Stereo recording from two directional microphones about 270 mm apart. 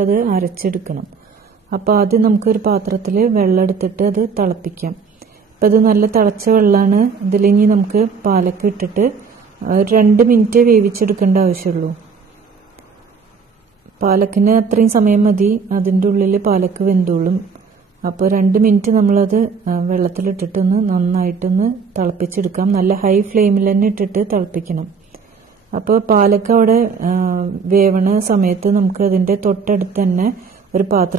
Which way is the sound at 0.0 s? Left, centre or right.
Right.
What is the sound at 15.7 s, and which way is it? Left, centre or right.
Speech, right.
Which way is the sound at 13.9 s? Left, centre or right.
Right.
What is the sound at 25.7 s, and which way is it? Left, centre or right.
Speech, right.